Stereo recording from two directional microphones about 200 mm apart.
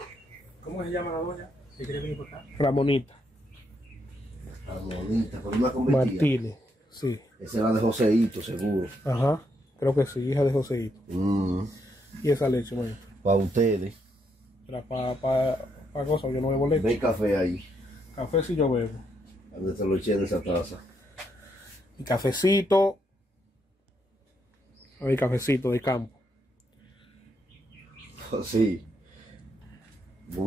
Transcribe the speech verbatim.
¿Cómo se llama la doña? ¿Se quiere venir por acá? Ramonita. Ramonita, con una convertida. Martínez, sí. Esa es la de Joseito, seguro. Ajá, creo que sí, hija de Joseito. Mm. Y esa leche, maestro. Para ustedes. Era para pa, pa cosas, yo no bebo leche. ¿Ve café ahí? Café sí yo bebo. ¿Dónde se lo eché en esa taza? Mi cafecito. Mi cafecito de campo. Sí.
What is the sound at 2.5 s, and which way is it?
Speech, 25° left (ahead or behind).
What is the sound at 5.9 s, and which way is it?
Speech, 10° left (ahead or behind).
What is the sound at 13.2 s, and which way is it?
Speech, 40° right (ahead or behind).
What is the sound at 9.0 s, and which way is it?
Speech, 15° left (ahead or behind).